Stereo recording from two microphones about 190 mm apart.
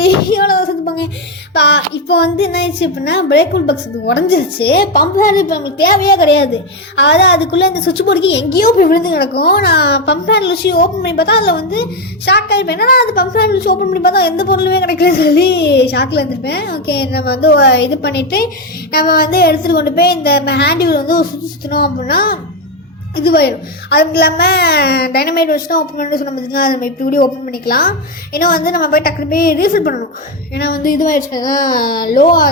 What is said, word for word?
எவ்வளோ சுற்றுப்பாங்க. இப்போ இப்போ வந்து என்ன ஆயிடுச்சு அப்படின்னா பிரேக் கூல் பாக்ஸ் இது உடஞ்சிருச்சு. பம்ப் ஹேண்டில் இப்போ நம்மளுக்கு தேவையே கிடையாது. அதாவது அதுக்குள்ளே இந்த சுவிட்ச் போர்டுக்கு எங்கேயோ போய் விழுந்து கிடக்கும். நான் பம்ப் ஹேண்டில் வச்சு ஓப்பன் பண்ணி பார்த்தா அதில் வந்து ஷாக் ஆகிருப்பேன். ஏன்னா அது பம்ப் ஹேண்டில் வச்சு ஓப்பன் பண்ணி பார்த்தா எந்த பொருளுமே கிடைக்கல சொல்லி ஷாக்கில் இருந்திருப்பேன். ஓகே, நம்ம வந்து இது பண்ணிவிட்டு நம்ம வந்து எடுத்துகிட்டு கொண்டு போய் இந்த ஹேண்டில் வந்து ஒரு சுற்றி சுற்றினோம் அப்படின்னா இதுவாயிடும். அதுவும் இல்லாமல் டைனமைட் வச்சு தான் ஓப்பன் பண்ணி சொன்ன பார்த்தீங்கன்னா அதை நம்ம இப்படி கூட ஓப்பன் பண்ணிக்கலாம். ஏன்னா வந்து நம்ம போய் டக்குனு போய் ரீஃபில் பண்ணணும். ஏன்னா வந்து இதுவாகிடுச்சு லோ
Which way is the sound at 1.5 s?
60° left (ahead or behind).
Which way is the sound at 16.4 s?
60° left (ahead or behind).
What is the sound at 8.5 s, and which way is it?
A woman's voice, 45° left (ahead or behind).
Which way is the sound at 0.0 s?
55° left (ahead or behind).